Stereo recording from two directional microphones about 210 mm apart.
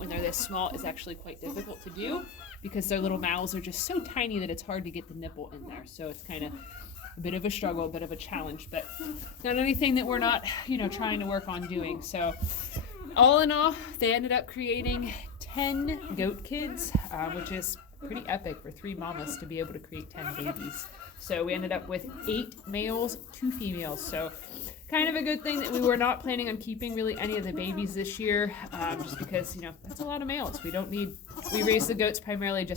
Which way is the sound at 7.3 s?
30° left (ahead or behind).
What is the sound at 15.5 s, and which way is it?
Speech, 20° left (ahead or behind).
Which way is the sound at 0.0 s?
35° left (ahead or behind).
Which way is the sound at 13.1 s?
60° left (ahead or behind).